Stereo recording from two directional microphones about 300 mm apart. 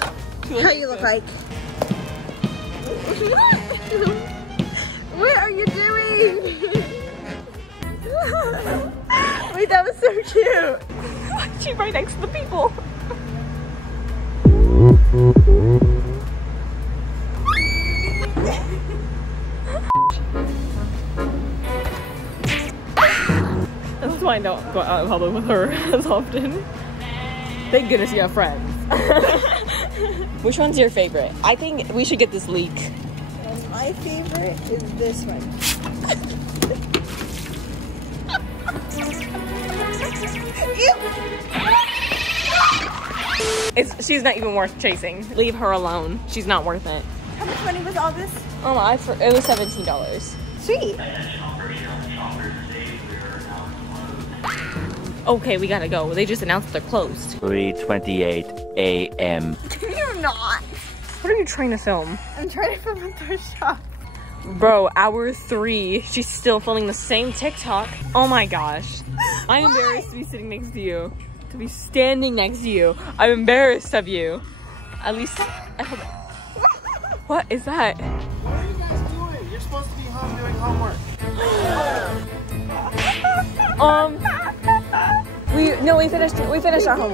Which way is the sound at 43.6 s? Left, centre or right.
Centre.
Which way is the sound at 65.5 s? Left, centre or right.
Centre.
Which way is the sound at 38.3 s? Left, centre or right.
Centre.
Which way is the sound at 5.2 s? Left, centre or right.
Centre.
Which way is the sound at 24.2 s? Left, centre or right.
Centre.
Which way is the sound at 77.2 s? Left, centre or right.
Centre.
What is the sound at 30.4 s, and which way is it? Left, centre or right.
A child's voice, right.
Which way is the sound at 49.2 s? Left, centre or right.
Centre.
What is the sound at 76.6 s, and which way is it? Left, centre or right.
Music, right.